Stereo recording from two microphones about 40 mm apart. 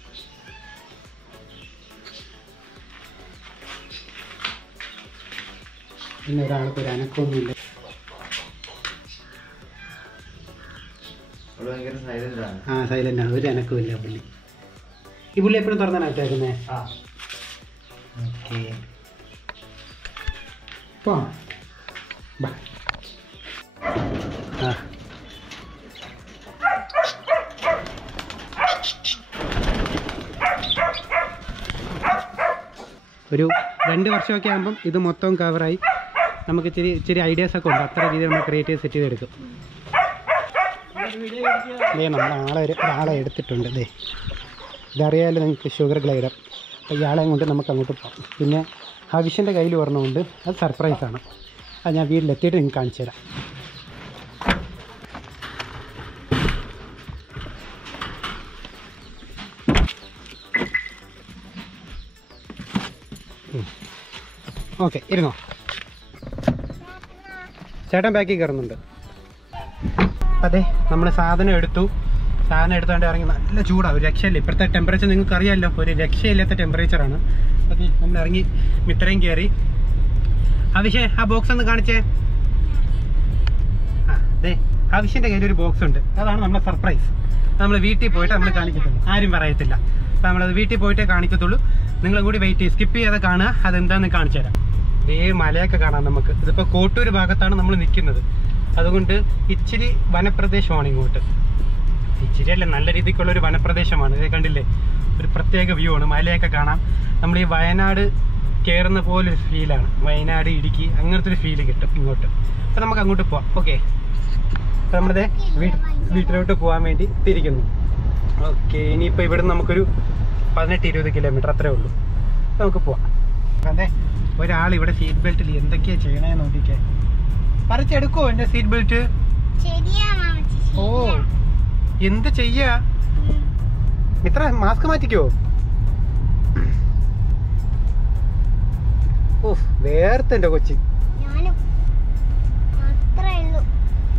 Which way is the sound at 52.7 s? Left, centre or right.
Left.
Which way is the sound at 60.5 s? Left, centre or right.
Left.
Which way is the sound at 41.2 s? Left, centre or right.
Left.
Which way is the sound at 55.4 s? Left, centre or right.
Centre.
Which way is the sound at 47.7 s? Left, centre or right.
Left.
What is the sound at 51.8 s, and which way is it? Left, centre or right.
Speech, left.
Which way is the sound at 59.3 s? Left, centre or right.
Left.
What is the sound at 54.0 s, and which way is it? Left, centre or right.
Door, centre.